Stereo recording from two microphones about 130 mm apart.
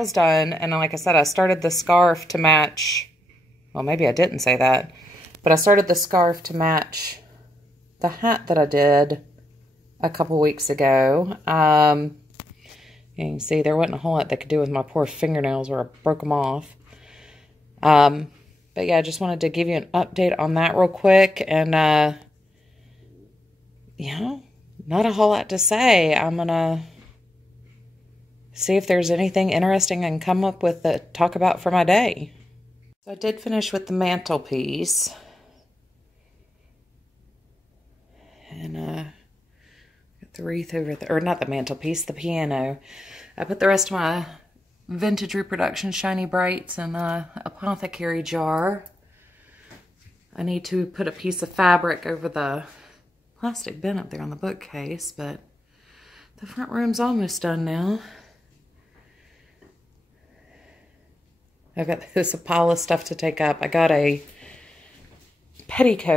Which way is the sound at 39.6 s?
Centre (ahead or behind).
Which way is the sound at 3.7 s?
Centre (ahead or behind).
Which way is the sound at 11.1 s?
15° right (ahead or behind).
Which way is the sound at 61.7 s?
10° right (ahead or behind).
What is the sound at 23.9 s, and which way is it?
Speech, centre (ahead or behind).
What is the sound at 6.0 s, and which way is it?
Speech, 30° right (ahead or behind).